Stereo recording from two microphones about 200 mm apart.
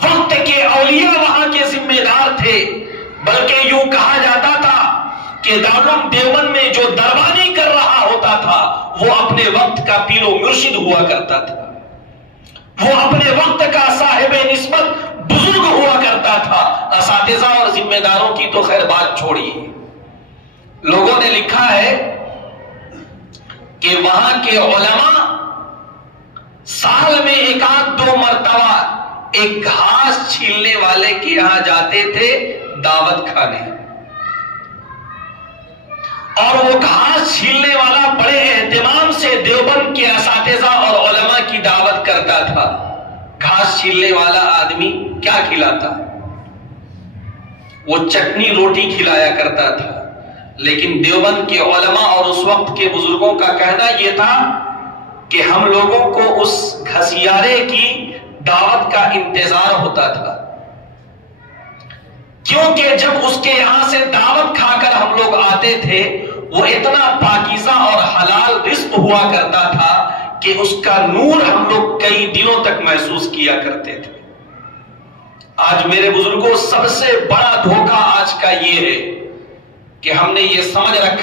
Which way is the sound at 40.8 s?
45° left (ahead or behind).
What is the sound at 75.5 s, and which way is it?
A man's voice, 45° left (ahead or behind).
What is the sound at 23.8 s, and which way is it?
Music, 45° left (ahead or behind).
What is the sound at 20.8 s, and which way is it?
A man's voice, 45° left (ahead or behind).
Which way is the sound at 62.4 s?
45° left (ahead or behind).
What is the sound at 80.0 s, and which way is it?
A man's voice, 45° left (ahead or behind).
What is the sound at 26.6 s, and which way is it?
Music, 45° left (ahead or behind).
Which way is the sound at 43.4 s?
45° left (ahead or behind).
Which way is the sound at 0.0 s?
45° left (ahead or behind).